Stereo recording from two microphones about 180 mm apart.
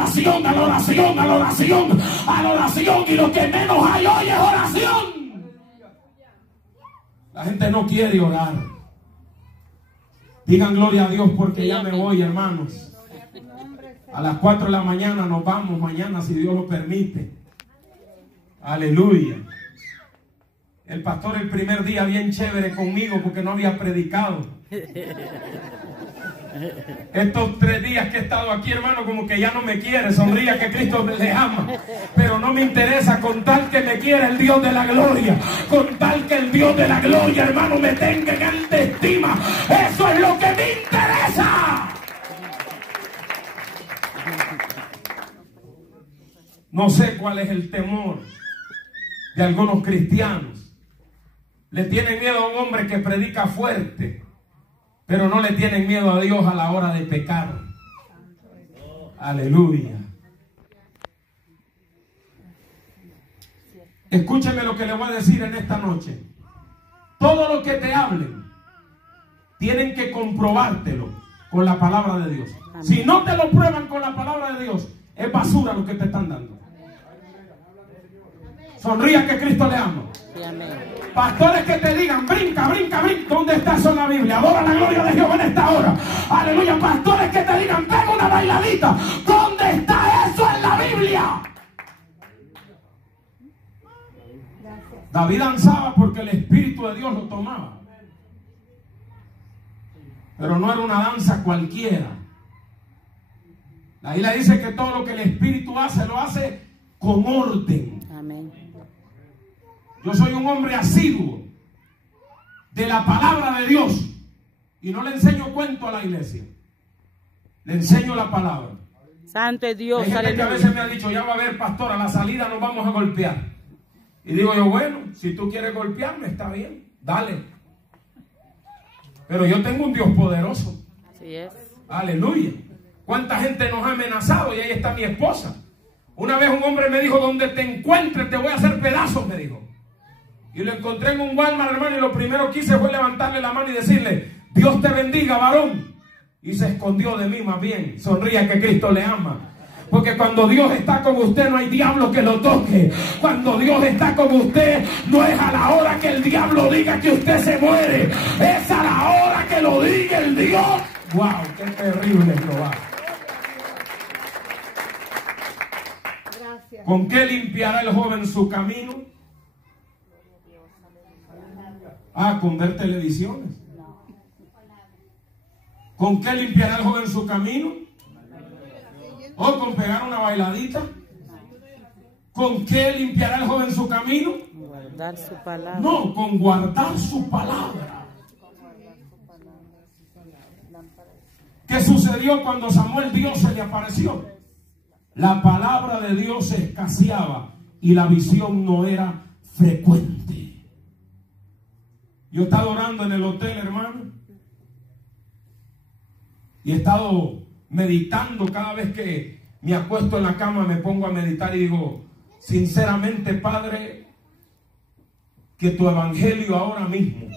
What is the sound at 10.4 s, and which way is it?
A man's voice, 25° left (ahead or behind).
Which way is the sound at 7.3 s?
25° left (ahead or behind).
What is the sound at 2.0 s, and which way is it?
A man's voice, 30° left (ahead or behind).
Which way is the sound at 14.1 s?
25° left (ahead or behind).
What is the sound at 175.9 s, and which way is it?
Speech, 25° left (ahead or behind).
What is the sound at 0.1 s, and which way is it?
Music, 30° left (ahead or behind).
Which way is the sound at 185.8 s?
30° left (ahead or behind).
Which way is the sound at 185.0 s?
20° right (ahead or behind).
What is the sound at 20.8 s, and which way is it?
A man's voice, 30° left (ahead or behind).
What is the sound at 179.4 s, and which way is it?
Speech, 25° left (ahead or behind).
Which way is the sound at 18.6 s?
35° left (ahead or behind).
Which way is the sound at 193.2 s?
30° left (ahead or behind).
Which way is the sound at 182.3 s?
25° left (ahead or behind).